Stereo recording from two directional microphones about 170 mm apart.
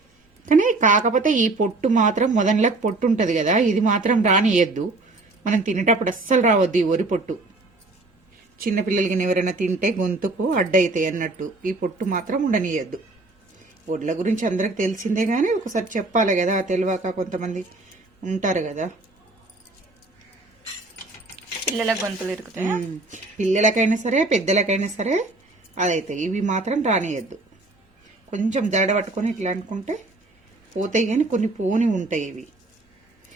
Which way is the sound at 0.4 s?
50° right (ahead or behind).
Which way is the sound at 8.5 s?
55° right (ahead or behind).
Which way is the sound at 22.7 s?
45° right (ahead or behind).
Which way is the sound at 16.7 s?
45° right (ahead or behind).